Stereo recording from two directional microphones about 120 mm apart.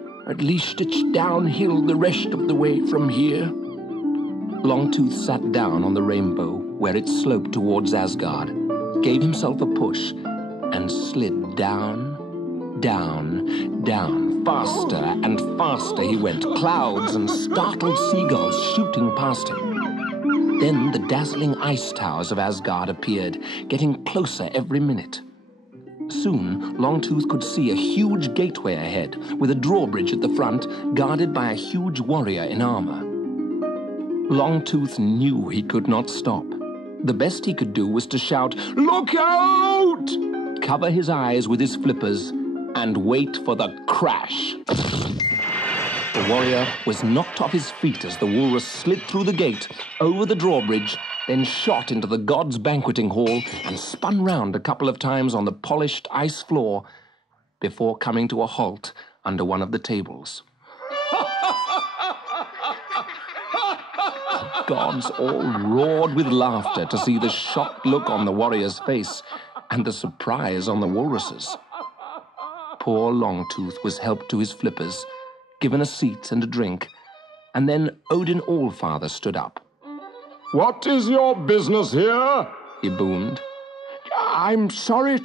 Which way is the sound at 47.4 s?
25° left (ahead or behind).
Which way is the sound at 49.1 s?
50° left (ahead or behind).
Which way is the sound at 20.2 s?
30° left (ahead or behind).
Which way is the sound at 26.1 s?
45° left (ahead or behind).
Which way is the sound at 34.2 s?
40° left (ahead or behind).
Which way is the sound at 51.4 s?
40° left (ahead or behind).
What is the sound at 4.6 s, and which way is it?
Speech, 45° left (ahead or behind).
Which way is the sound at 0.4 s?
50° left (ahead or behind).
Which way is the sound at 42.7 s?
40° left (ahead or behind).